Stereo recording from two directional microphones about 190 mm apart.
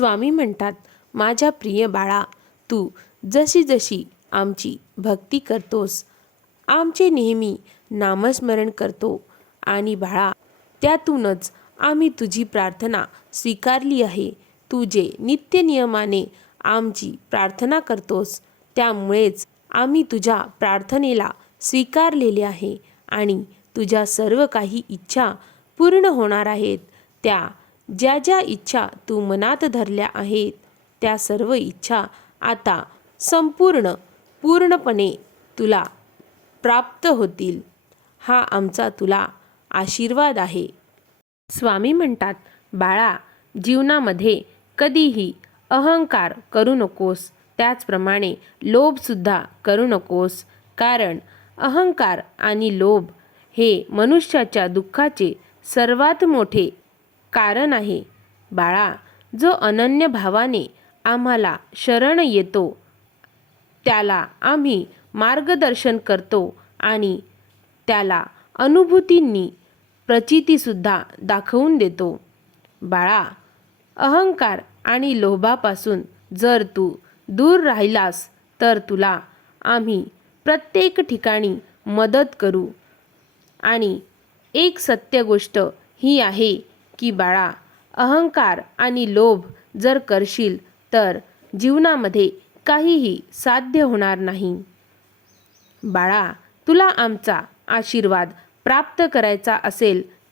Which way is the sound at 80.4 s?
15° left (ahead or behind).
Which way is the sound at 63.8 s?
20° left (ahead or behind).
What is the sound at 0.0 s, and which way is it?
A woman's voice, 40° left (ahead or behind).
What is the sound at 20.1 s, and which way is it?
A woman's voice, 30° left (ahead or behind).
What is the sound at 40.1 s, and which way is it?
Speech, 30° left (ahead or behind).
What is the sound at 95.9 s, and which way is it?
A woman's voice, 25° left (ahead or behind).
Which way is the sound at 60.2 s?
20° left (ahead or behind).